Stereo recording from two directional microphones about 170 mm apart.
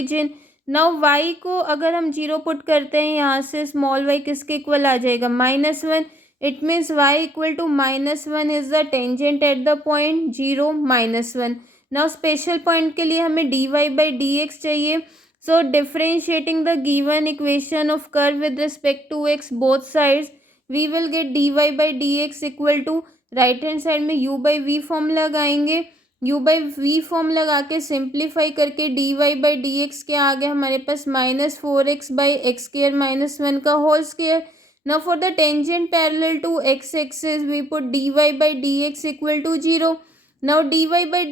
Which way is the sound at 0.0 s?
10° right (ahead or behind).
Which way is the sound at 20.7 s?
15° right (ahead or behind).